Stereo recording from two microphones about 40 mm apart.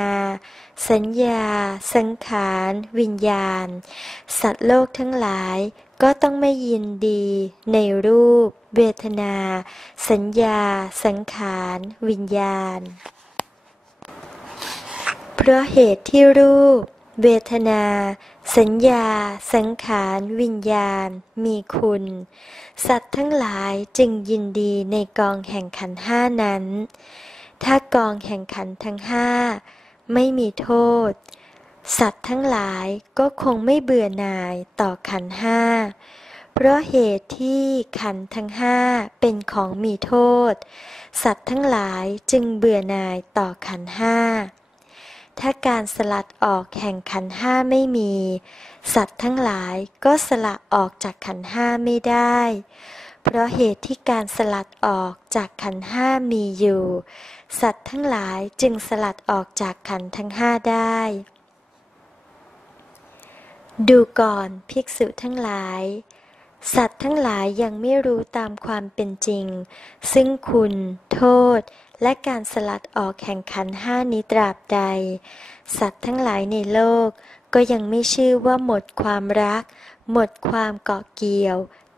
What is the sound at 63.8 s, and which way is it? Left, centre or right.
A woman's voice, centre.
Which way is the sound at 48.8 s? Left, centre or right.
Centre.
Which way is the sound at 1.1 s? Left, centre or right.
Centre.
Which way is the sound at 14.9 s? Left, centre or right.
Centre.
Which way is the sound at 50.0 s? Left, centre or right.
Centre.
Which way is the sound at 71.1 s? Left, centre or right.
Centre.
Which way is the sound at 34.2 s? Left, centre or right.
Centre.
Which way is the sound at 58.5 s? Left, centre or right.
Centre.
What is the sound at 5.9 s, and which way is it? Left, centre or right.
A woman's voice, centre.